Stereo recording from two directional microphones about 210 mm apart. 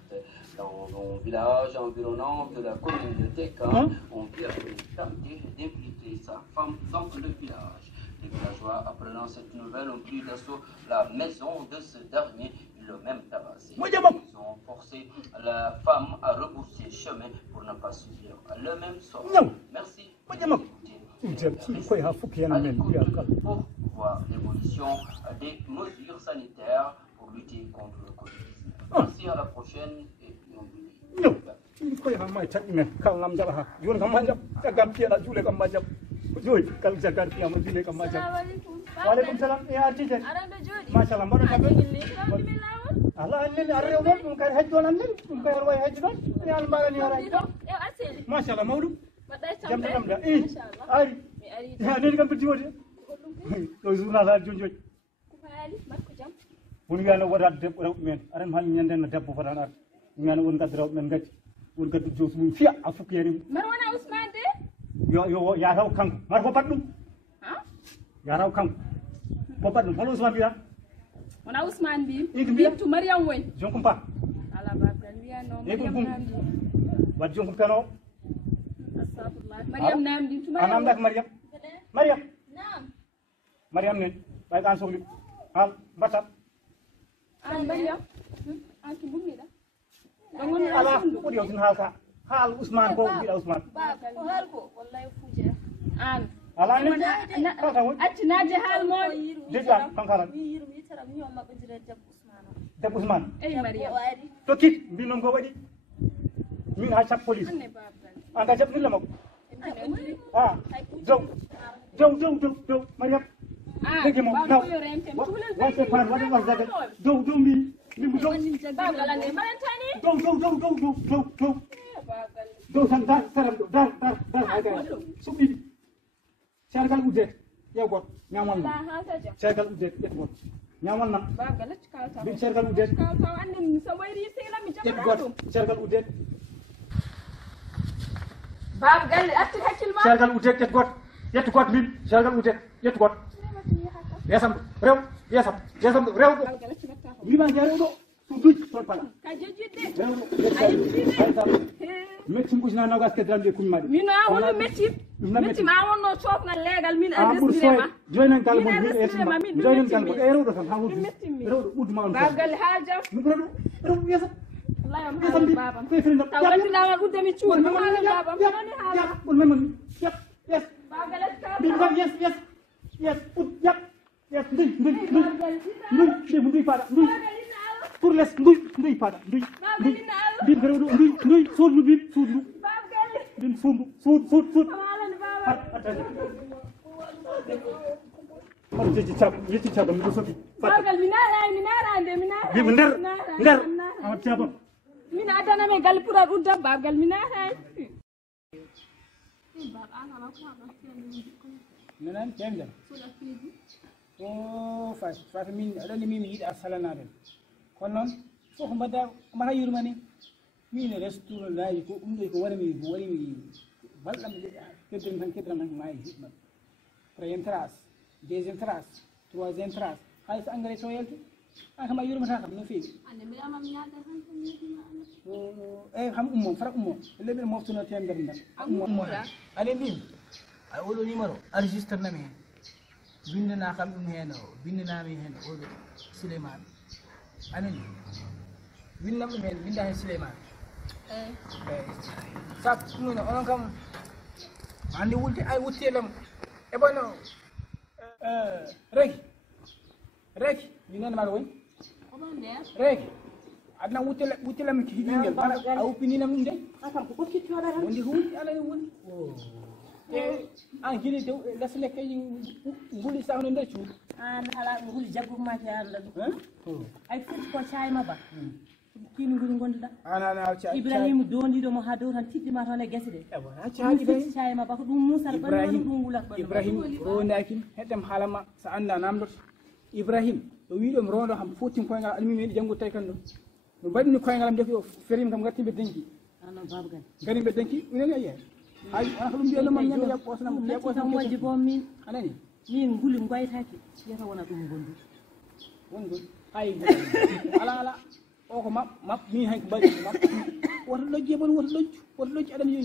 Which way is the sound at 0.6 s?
15° right (ahead or behind).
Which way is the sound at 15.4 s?
10° right (ahead or behind).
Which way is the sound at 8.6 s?
20° right (ahead or behind).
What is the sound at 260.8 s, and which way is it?
A man's voice, centre (ahead or behind).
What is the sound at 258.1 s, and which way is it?
A man's voice, 10° right (ahead or behind).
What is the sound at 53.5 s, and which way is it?
A man's voice, 25° right (ahead or behind).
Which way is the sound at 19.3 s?
15° right (ahead or behind).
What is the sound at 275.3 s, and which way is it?
A man's voice, centre (ahead or behind).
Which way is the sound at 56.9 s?
30° right (ahead or behind).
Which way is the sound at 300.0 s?
10° right (ahead or behind).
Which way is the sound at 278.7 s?
15° right (ahead or behind).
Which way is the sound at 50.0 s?
45° right (ahead or behind).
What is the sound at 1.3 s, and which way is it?
A man's voice, 30° right (ahead or behind).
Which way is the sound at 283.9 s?
10° right (ahead or behind).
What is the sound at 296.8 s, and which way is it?
A man's voice, 10° right (ahead or behind).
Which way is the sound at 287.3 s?
Centre (ahead or behind).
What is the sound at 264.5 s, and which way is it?
A man's voice, 15° right (ahead or behind).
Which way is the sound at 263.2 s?
Centre (ahead or behind).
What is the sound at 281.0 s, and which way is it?
A man's voice, 5° right (ahead or behind).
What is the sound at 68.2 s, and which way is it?
A man's voice, 20° right (ahead or behind).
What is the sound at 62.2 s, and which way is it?
A man's voice, 25° right (ahead or behind).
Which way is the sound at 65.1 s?
30° right (ahead or behind).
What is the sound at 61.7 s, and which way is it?
A man's voice, 35° right (ahead or behind).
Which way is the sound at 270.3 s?
Centre (ahead or behind).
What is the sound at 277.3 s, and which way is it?
A man's voice, 5° right (ahead or behind).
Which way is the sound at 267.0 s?
10° right (ahead or behind).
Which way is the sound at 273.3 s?
5° left (ahead or behind).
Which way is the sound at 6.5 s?
20° right (ahead or behind).